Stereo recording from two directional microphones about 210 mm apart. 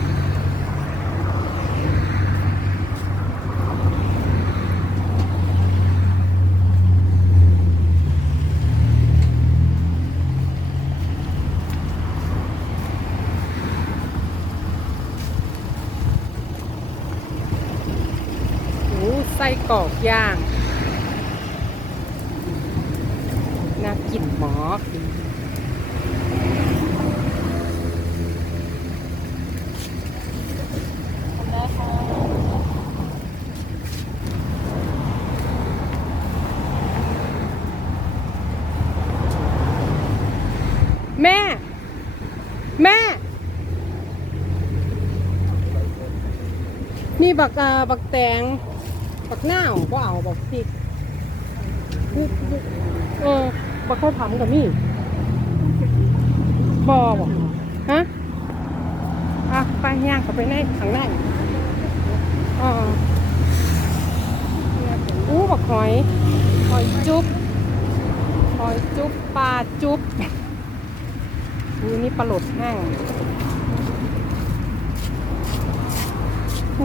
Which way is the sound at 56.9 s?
10° right (ahead or behind).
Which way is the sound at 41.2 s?
5° left (ahead or behind).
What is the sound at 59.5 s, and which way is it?
Speech, 10° left (ahead or behind).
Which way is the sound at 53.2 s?
5° right (ahead or behind).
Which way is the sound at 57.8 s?
5° right (ahead or behind).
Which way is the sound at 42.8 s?
10° left (ahead or behind).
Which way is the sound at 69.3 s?
Centre (ahead or behind).